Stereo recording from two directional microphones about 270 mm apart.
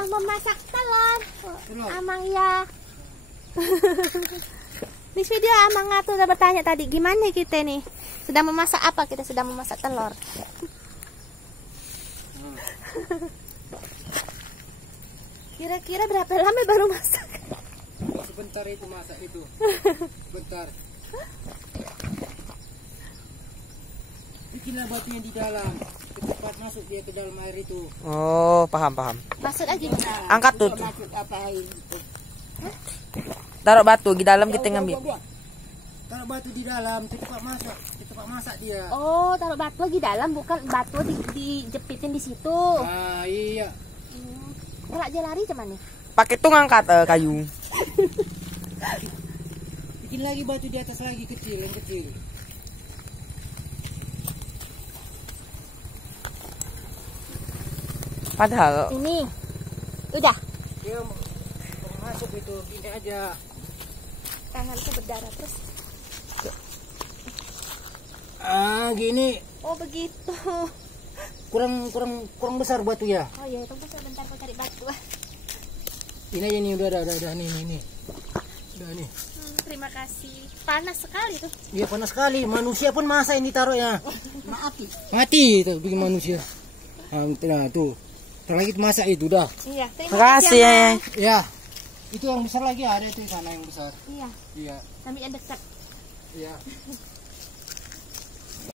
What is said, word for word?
Memasak telur. Amalia. Di video Amang tuh udah bertanya tadi, gimana kita nih? Sedang memasak apa? Kita sedang memasak telur. Kira-kira berapa lama baru masak? Sebentar itu masak itu. Bentar. Bikinlah batunya di dalam. Cepat masuk dia ke dalam air itu. Oh, paham paham. Masuk aja gimana? Angkat tuh. Apa air itu? Hah? Taruh batu di dalam, kita ngambil. Taruh batu di dalam, cepat masak. Cepat masak dia. Oh, taruh batu di dalam, bukan batu di, dijepitin di situ. Ah, iya. Hmm. Kalau aja lari cuman nih. Pakai tuh ngangkat uh, kayu. Bikin lagi batu di atas lagi kecil, yang kecil. Padahal ini udah. Dia masuk itu gini aja. Tanganku berdarah terus. Ah, gini. Oh, begitu. Kurang kurang kurang besar batu ya. Oh iya, tunggu sebentar aku cari batu. Ini aja nih, udah udah udah, udah nih nih nih. Udah nih. Hmm, terima kasih. Panas sekali tuh. Iya, panas sekali. Manusia pun masa ini taruhnya. Mati. Mati itu bikin manusia. Nah, tuh. Lagi masak itu udah. Iya, terima kasih ya. Ya. Itu yang besar lagi ada itu di sana yang besar. Iya. Iya. Sampai yang dekat. Iya.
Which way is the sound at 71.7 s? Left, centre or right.
Centre.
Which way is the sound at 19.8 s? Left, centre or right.
Centre.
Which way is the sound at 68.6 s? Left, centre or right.
Centre.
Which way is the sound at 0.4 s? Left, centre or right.
Centre.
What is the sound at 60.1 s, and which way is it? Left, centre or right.
Speech, centre.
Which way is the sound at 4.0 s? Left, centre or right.
Left.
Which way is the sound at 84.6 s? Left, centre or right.
Right.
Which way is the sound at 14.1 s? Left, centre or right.
Left.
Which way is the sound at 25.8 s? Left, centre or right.
Centre.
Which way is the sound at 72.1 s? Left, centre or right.
Centre.